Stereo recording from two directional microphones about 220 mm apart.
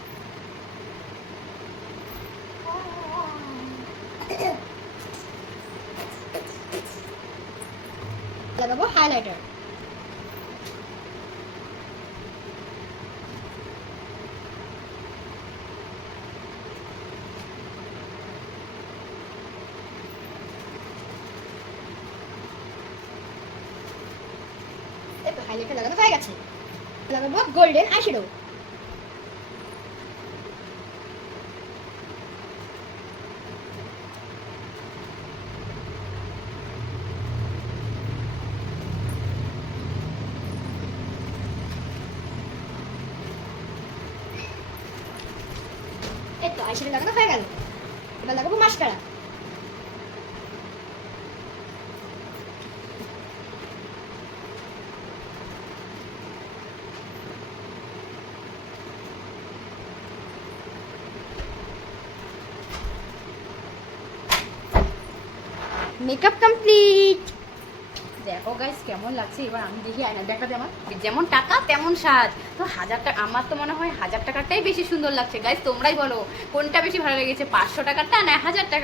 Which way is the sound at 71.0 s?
Centre (ahead or behind).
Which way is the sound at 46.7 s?
30° right (ahead or behind).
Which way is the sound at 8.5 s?
25° right (ahead or behind).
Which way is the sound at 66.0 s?
Centre (ahead or behind).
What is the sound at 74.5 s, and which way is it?
A woman's voice, centre (ahead or behind).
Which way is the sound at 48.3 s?
30° right (ahead or behind).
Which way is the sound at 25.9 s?
30° right (ahead or behind).